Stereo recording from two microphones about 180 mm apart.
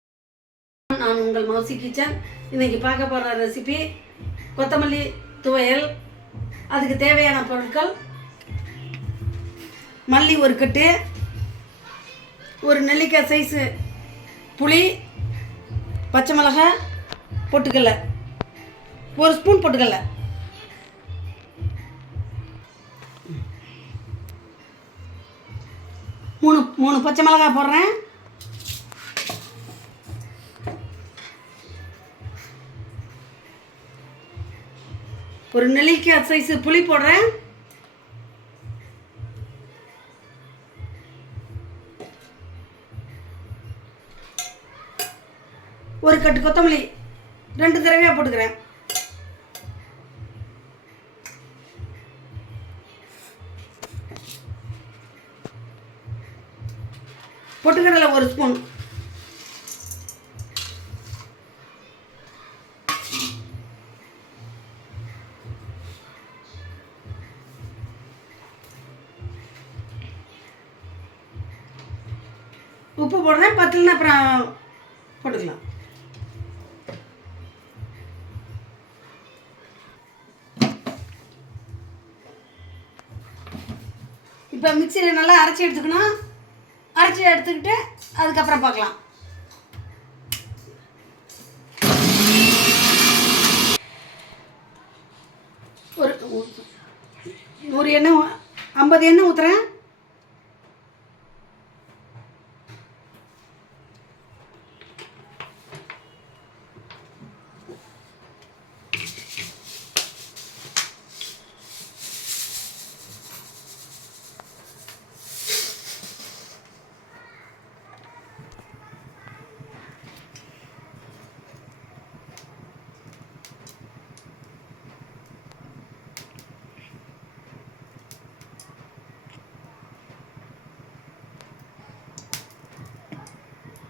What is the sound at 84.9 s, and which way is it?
A woman's voice, 50° left (ahead or behind).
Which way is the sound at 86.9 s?
45° left (ahead or behind).